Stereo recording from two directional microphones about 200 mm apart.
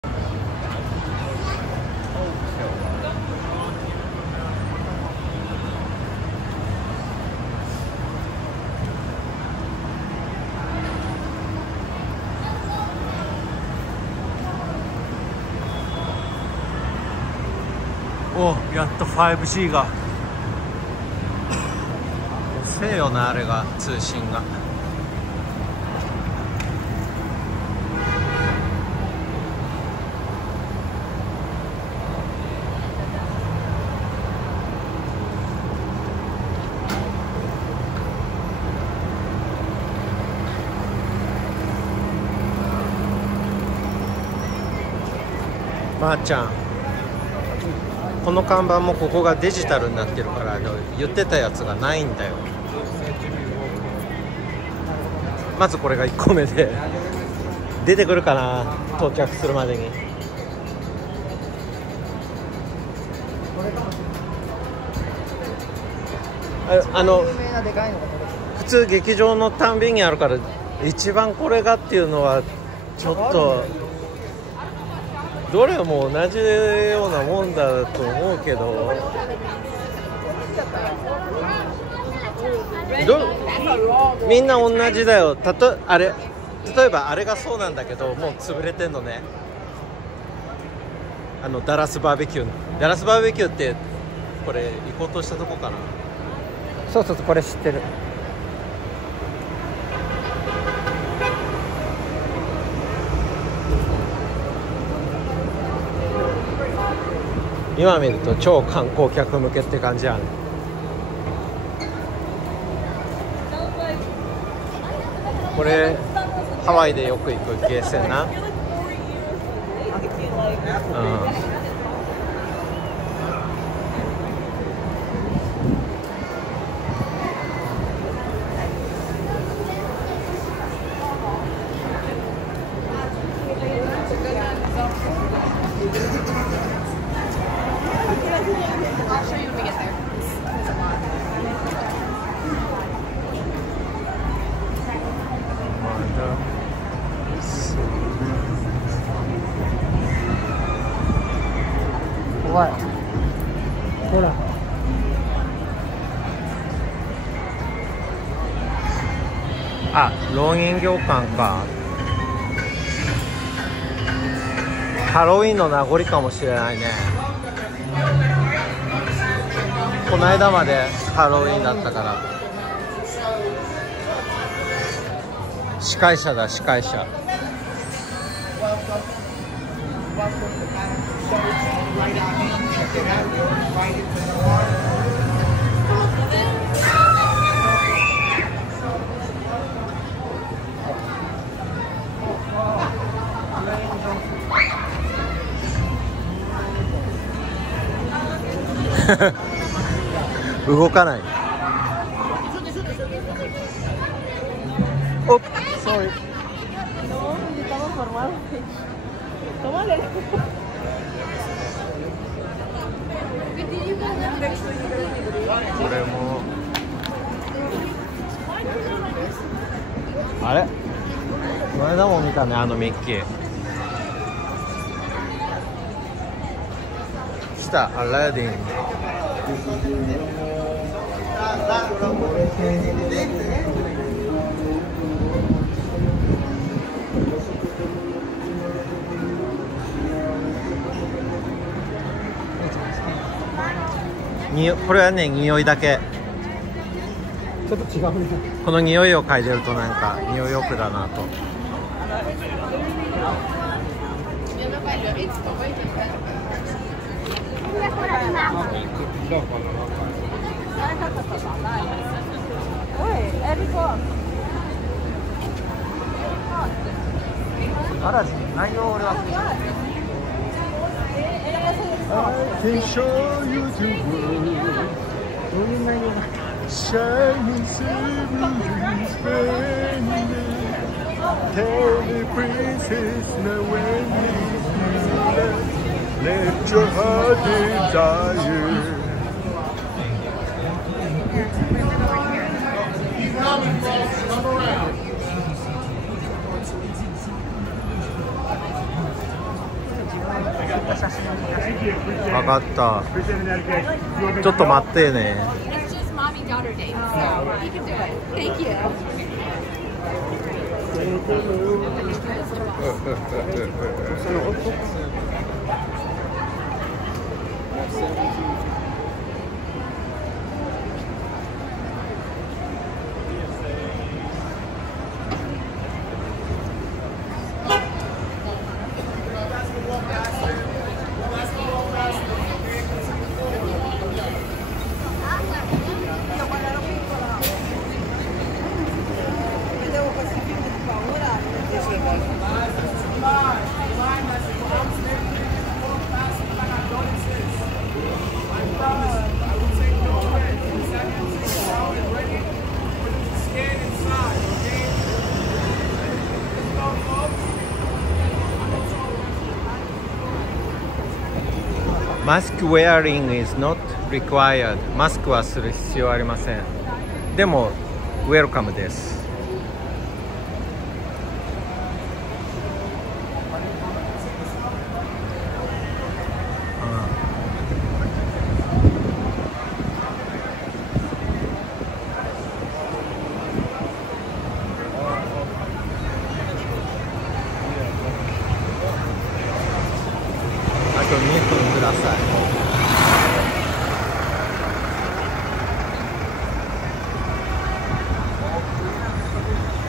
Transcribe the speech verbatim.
お、やっと ファイブジー が遅えよな、あれが通信が。まーちゃん、この看板もここがデジタルになってるから言ってたやつがないんだよ。まずこれがいっこめで出てくるかな、到着するまでに。あ, あの普通劇場のたんびにあるから一番これがっていうのはちょっとどれも同じようなもんだと思うけど、どみんな同じだよ。たとあれ例えばあれがそうなんだけど、もう潰れてんのね。あのダラスバーベキューダラスバーベキューってこれ行こうとしたとこかな。そうそうそう、これ知ってる。今見ると超観光客向けって感じやね。これハワイでよく行くゲーセンな。うん、怖い。ほら。あ、老人形館か。ハロウィンの名残かもしれないね。この間までハロウィンだったから。司会者だ、司会者。動かない。おっ、sorry。 Tómale.これもあれこの間も見たね、あのミッキー下アラディンにこれはね、匂いだけちょっと違うね。この匂いを嗅いでるとなんか匂いよくだなと。アラジン内容俺はI can show you the world. Shining silver splendid. Tell the princess now when you love. Let your heart desire. Keep coming, folks. Come around.分かった。ちょっと待ってね。Mask wearing is not required. マスクはする必要ありません。でも、ウェルカムです。あとにふんください。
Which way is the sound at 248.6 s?
5° right (ahead or behind).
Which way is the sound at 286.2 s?
15° right (ahead or behind).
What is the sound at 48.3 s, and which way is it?
Speech, 5° right (ahead or behind).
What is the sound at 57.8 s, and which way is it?
Speech, 10° right (ahead or behind).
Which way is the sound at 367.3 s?
10° right (ahead or behind).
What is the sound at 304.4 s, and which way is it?
A man's voice, 10° right (ahead or behind).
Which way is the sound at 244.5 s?
5° right (ahead or behind).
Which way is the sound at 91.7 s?
5° right (ahead or behind).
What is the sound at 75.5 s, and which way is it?
Speech, centre (ahead or behind).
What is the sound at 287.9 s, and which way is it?
Speech, 10° right (ahead or behind).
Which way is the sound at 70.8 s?
15° right (ahead or behind).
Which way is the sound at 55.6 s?
5° right (ahead or behind).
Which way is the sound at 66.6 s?
5° right (ahead or behind).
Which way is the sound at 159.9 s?
10° right (ahead or behind).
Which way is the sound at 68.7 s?
15° right (ahead or behind).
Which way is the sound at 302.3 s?
15° right (ahead or behind).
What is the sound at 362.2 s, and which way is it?
Speech, centre (ahead or behind).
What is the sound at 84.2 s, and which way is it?
Speech, centre (ahead or behind).